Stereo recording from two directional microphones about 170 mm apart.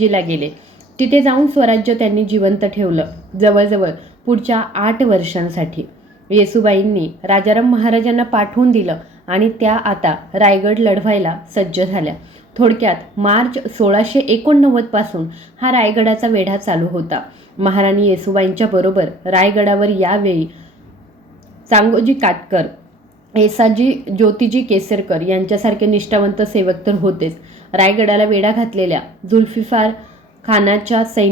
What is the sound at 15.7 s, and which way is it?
A woman's voice, 40° right (ahead or behind).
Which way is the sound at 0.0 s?
45° right (ahead or behind).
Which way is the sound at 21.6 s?
40° right (ahead or behind).